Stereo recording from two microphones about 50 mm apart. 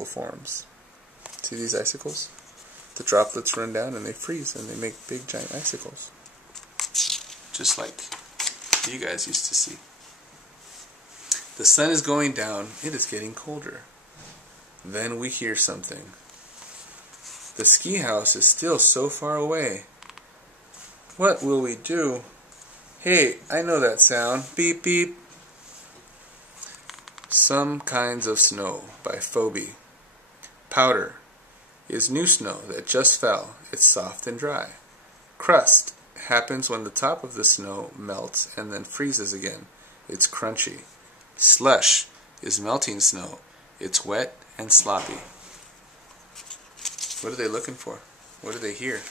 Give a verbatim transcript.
forms. See these icicles? The droplets run down and they freeze and they make big giant icicles. Just like you guys used to see. The sun is going down. It is getting colder. Then we hear something. The ski house is still so far away. What will we do? Hey, I know that sound. Beep beep. Some Kinds of Snow by Phoebe. Powder is new snow that just fell. It's soft and dry. Crust happens when the top of the snow melts and then freezes again. It's crunchy. Slush is melting snow. It's wet and sloppy. What are they looking for? What do they hear?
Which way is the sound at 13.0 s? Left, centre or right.
Right.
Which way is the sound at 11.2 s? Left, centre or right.
Centre.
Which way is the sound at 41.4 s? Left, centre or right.
Right.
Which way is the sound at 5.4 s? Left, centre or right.
Right.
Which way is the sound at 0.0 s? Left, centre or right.
Right.